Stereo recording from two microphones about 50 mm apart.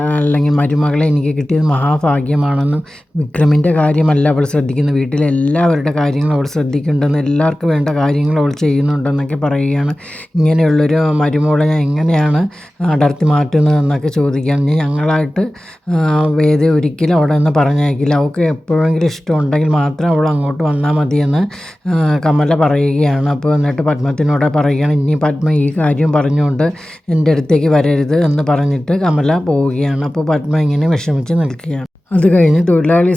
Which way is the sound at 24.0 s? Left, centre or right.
Centre.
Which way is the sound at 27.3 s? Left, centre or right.
Centre.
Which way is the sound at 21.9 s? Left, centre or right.
Centre.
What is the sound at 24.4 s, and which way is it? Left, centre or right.
Speech, centre.